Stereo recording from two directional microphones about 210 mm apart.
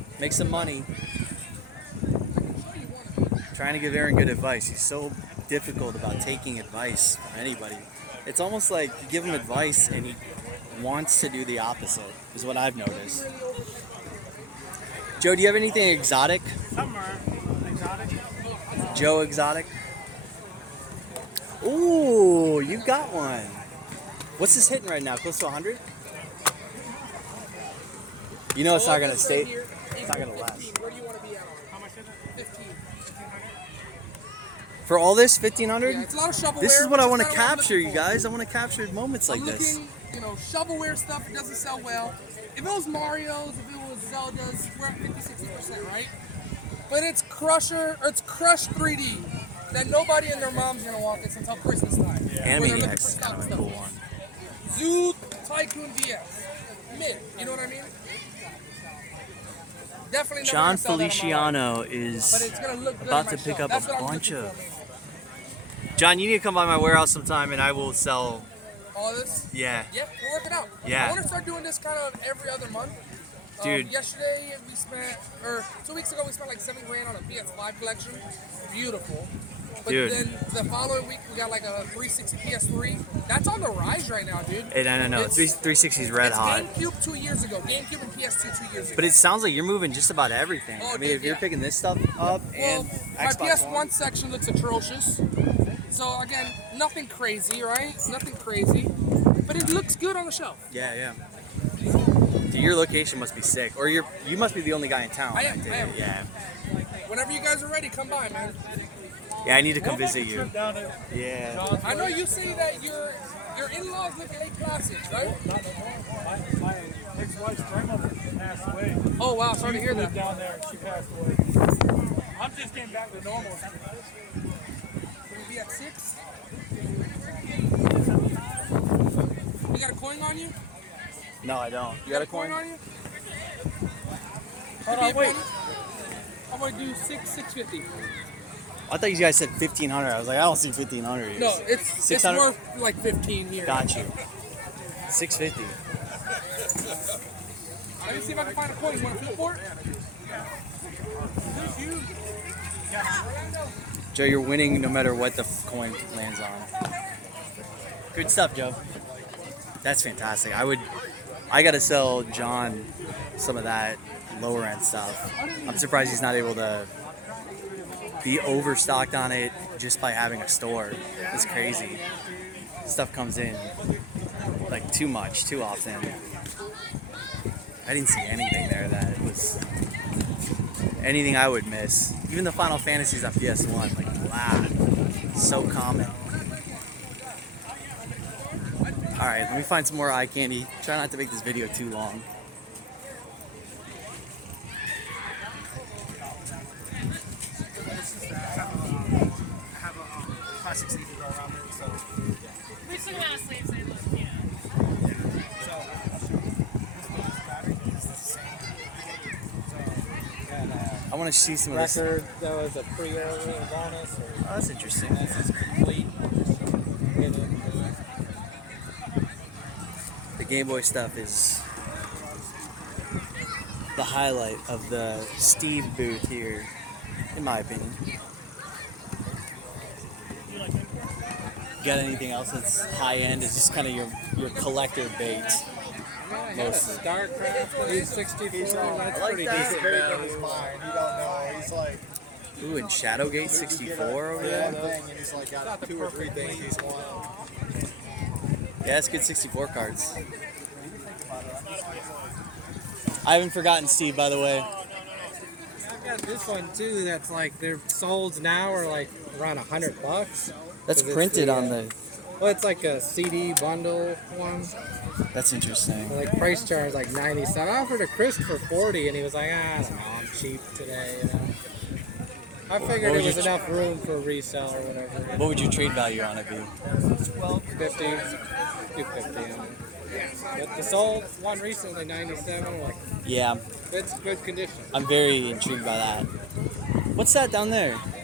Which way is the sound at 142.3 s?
35° left (ahead or behind).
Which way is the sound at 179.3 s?
25° right (ahead or behind).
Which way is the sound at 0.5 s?
20° right (ahead or behind).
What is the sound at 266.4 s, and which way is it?
Speech, 50° right (ahead or behind).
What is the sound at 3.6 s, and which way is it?
Speech, 15° right (ahead or behind).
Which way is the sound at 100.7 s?
20° right (ahead or behind).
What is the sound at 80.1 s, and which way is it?
Speech, 25° left (ahead or behind).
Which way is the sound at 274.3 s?
55° right (ahead or behind).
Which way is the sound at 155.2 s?
20° right (ahead or behind).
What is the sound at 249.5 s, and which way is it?
Speech, 20° right (ahead or behind).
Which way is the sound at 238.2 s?
50° right (ahead or behind).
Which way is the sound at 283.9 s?
55° right (ahead or behind).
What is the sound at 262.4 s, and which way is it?
Speech, 50° right (ahead or behind).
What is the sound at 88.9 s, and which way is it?
Speech, 15° right (ahead or behind).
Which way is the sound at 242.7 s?
15° right (ahead or behind).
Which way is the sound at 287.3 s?
25° right (ahead or behind).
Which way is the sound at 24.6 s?
15° right (ahead or behind).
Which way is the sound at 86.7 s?
20° left (ahead or behind).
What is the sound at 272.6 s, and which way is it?
Speech, 60° right (ahead or behind).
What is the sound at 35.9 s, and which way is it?
Speech, 20° left (ahead or behind).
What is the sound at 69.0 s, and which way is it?
Speech, 20° left (ahead or behind).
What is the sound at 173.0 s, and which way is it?
Speech, 15° right (ahead or behind).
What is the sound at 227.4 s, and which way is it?
Speech, 15° right (ahead or behind).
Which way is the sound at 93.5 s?
15° left (ahead or behind).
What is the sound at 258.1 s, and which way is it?
Speech, 55° right (ahead or behind).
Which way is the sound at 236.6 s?
50° right (ahead or behind).